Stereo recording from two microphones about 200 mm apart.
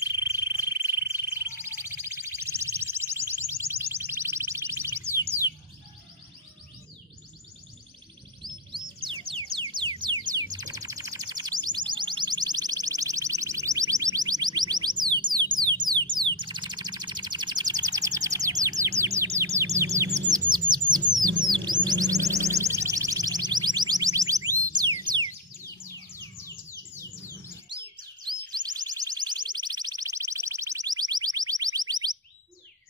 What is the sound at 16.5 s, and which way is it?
Bird, 20° right (ahead or behind).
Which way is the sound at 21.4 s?
20° right (ahead or behind).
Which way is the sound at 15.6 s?
20° right (ahead or behind).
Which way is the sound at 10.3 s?
20° right (ahead or behind).